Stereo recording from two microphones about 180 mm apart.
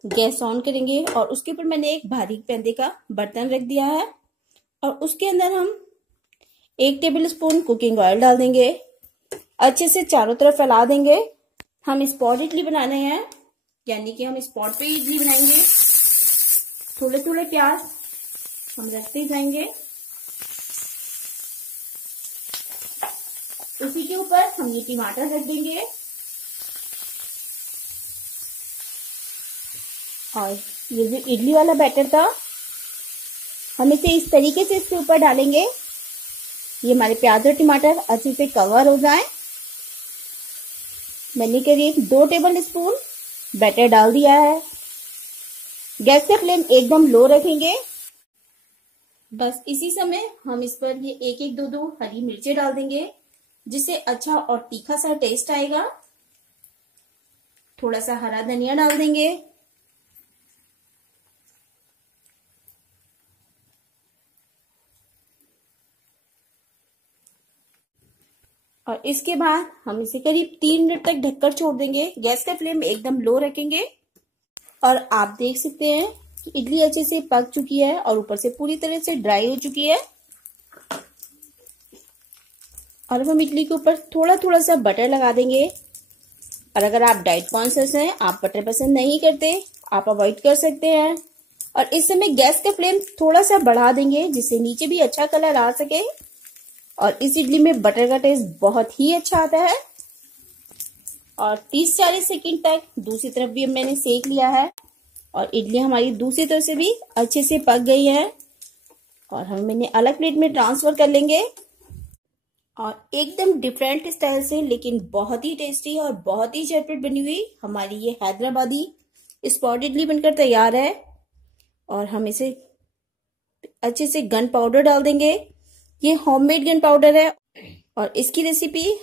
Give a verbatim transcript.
Gas on करेंगे और उसके ऊपर मैंने एक बारीक पैंदे का बर्तन रख दिया है और उसके अंदर हम एक टेबल स्पून कुकिंग ऑयल डाल देंगे। अच्छे से चारों तरफ फैला देंगे। हम स्पॉट इडली बनाने हैं, यानी कि हम स्पॉट पे इडली बनाएंगे। थोड़े थोड़े प्याज हम रखते जाएंगे। उसी के ऊपर हम ये टमाटर रख देंगे और ये जो इडली वाला बैटर था हम इसे इस तरीके से इसके ऊपर डालेंगे। ये हमारे प्याज और टमाटर अच्छे से कवर हो जाएं। मैंने करीब दो टेबल स्पून बैटर डाल दिया है। गैस का फ्लेम एकदम लो रखेंगे। बस इसी समय हम इस पर ये एक एक दो दो हरी मिर्चें डाल देंगे, जिससे अच्छा और तीखा सा टेस्ट आएगा। थोड़ा सा हरा धनिया डाल देंगे। और इसके बाद हम इसे करीब तीन मिनट तक ढककर छोड़ देंगे। गैस का फ्लेम एकदम लो रखेंगे। और आप देख सकते हैं कि इडली अच्छे से पक चुकी है और ऊपर से पूरी तरह से ड्राई हो चुकी है। और हम इडली के ऊपर थोड़ा थोड़ा सा बटर लगा देंगे। और अगर आप डाइट कॉन्शियस हैं, आप बटर पसंद नहीं करते, आप अवॉइड कर सकते हैं। और इस समय गैस का फ्लेम थोड़ा सा बढ़ा देंगे, जिससे नीचे भी अच्छा कलर आ सके। और इस इडली में बटर का टेस्ट बहुत ही अच्छा आता है। और तीस चालीस सेकंड तक दूसरी तरफ भी मैंने सेक लिया है और इडली हमारी दूसरी तरफ से भी अच्छे से पक गई है। और हम मैंने अलग प्लेट में ट्रांसफर कर लेंगे। और एकदम डिफरेंट स्टाइल से लेकिन बहुत ही टेस्टी और बहुत ही झटपट बनी हुई हमारी ये हैदराबादी स्पॉट इडली बनकर तैयार है। और हम इसे अच्छे से गन पाउडर डाल देंगे। ये होममेड गन पाउडर है और इसकी रेसिपी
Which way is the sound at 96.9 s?
20° right (ahead or behind).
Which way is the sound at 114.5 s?
30° right (ahead or behind).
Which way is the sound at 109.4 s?
35° right (ahead or behind).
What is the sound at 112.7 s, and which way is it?
A woman's voice, 15° right (ahead or behind).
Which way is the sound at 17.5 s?
70° right (ahead or behind).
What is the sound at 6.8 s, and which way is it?
A woman's voice, 30° right (ahead or behind).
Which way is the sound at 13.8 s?
55° right (ahead or behind).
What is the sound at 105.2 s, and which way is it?
Speech, 30° right (ahead or behind).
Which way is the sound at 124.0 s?
35° right (ahead or behind).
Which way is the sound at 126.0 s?
20° right (ahead or behind).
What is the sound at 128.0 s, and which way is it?
A woman's voice, 25° right (ahead or behind).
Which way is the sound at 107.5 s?
30° right (ahead or behind).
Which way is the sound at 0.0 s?
25° right (ahead or behind).